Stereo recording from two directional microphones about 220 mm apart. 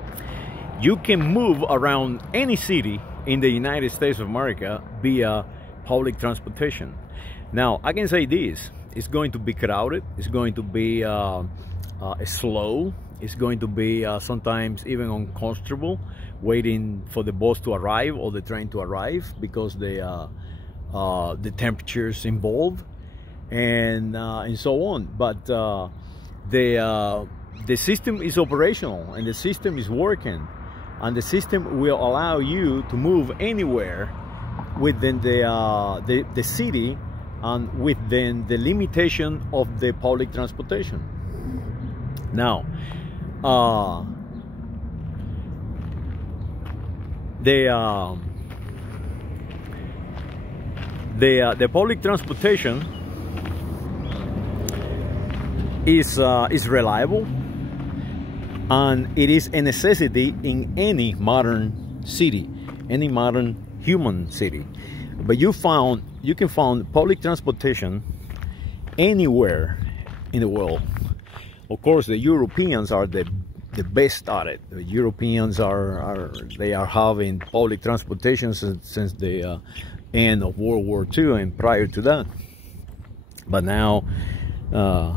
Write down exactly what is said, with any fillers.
You can move around any city in the United States of America via public transportation. Now, I can say this, it's going to be crowded, it's going to be uh, uh, slow, it's going to be uh, sometimes even uncomfortable waiting for the bus to arrive or the train to arrive because the, uh, uh, the temperatures involved and, uh, and so on. But uh, the, uh, the system is operational and the system is working, and the system will allow you to move anywhere within the, uh, the, the city and within the limitation of the public transportation. Now, uh, the, uh, the, uh, the public transportation is, uh, is reliable, and it is a necessity in any modern city, any modern human city. But you found you can find public transportation anywhere in the world. Of course, the Europeans are the the best at it. The Europeans are, are they are having public transportation since, since the uh, end of World War Two and prior to that. But now. Uh,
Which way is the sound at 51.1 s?
10° left (ahead or behind).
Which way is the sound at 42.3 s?
5° left (ahead or behind).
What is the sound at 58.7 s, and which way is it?
Speech, 20° left (ahead or behind).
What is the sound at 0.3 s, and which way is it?
Speech, 5° left (ahead or behind).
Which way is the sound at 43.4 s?
10° left (ahead or behind).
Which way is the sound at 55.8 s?
10° left (ahead or behind).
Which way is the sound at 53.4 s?
5° left (ahead or behind).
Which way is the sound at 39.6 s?
15° left (ahead or behind).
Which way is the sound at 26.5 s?
5° left (ahead or behind).